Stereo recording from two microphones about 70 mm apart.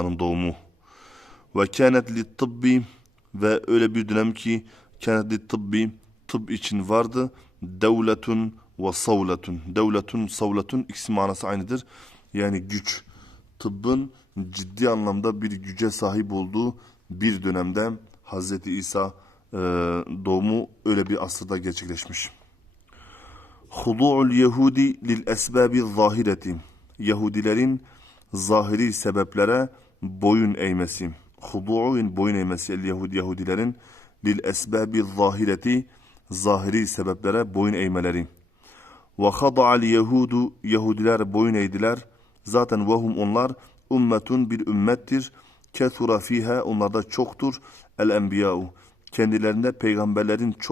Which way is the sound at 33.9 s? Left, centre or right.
Left.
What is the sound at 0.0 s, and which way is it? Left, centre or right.
A man's voice, centre.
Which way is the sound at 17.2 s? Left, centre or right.
Left.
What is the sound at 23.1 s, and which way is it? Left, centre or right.
Speech, left.